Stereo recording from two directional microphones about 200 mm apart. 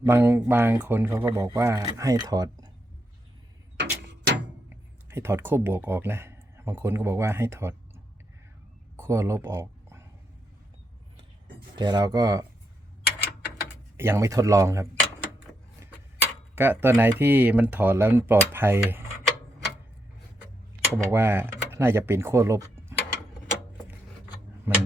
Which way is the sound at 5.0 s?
10° right (ahead or behind).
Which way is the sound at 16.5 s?
10° right (ahead or behind).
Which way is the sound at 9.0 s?
15° right (ahead or behind).